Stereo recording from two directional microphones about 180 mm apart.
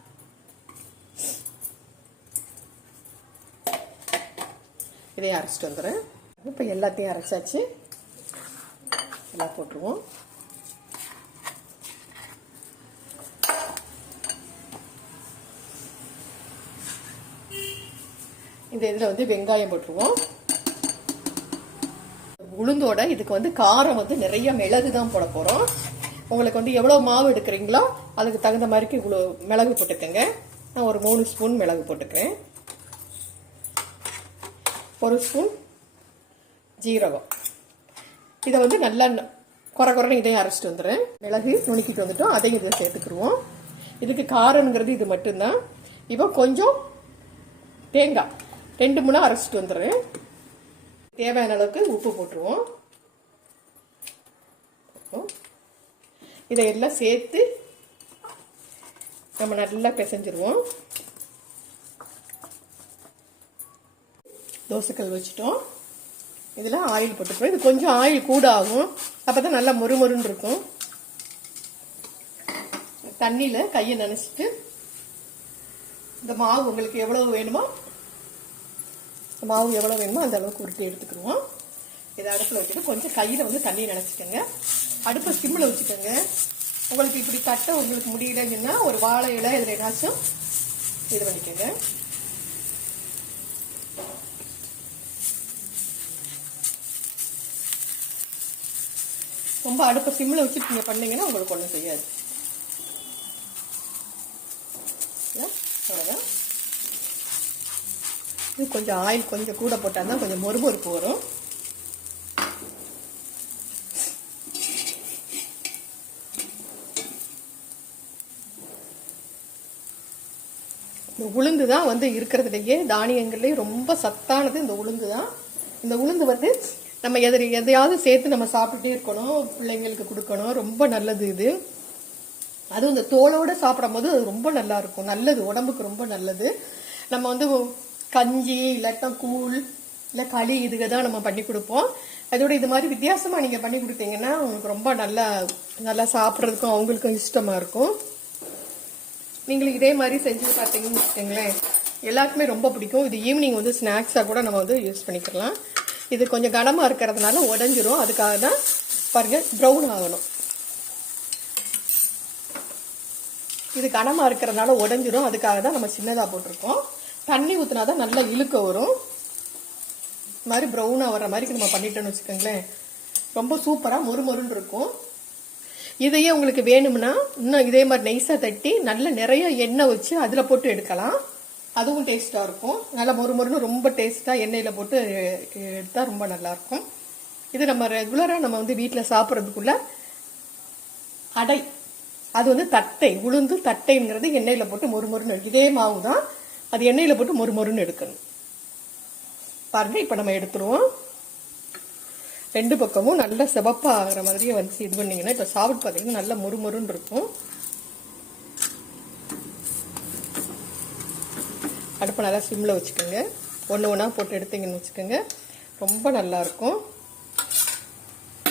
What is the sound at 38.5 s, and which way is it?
A woman's voice, 40° right (ahead or behind).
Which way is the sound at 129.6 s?
30° right (ahead or behind).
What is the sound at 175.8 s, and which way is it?
A woman's voice, centre (ahead or behind).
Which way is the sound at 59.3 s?
45° right (ahead or behind).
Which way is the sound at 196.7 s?
5° right (ahead or behind).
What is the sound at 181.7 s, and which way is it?
A woman's voice, 30° right (ahead or behind).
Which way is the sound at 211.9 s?
Centre (ahead or behind).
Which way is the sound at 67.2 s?
5° right (ahead or behind).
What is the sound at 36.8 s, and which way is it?
Speech, 45° right (ahead or behind).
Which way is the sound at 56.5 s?
40° right (ahead or behind).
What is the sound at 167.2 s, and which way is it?
Speech, 35° right (ahead or behind).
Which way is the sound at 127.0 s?
Centre (ahead or behind).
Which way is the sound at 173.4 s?
10° right (ahead or behind).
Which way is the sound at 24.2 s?
45° right (ahead or behind).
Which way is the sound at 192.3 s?
15° right (ahead or behind).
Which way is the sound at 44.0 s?
30° right (ahead or behind).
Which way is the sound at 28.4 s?
40° right (ahead or behind).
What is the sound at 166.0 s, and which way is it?
Speech, 15° right (ahead or behind).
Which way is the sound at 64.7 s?
15° right (ahead or behind).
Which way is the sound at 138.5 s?
15° right (ahead or behind).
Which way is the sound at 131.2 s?
Centre (ahead or behind).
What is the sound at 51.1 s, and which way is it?
A woman's voice, 40° right (ahead or behind).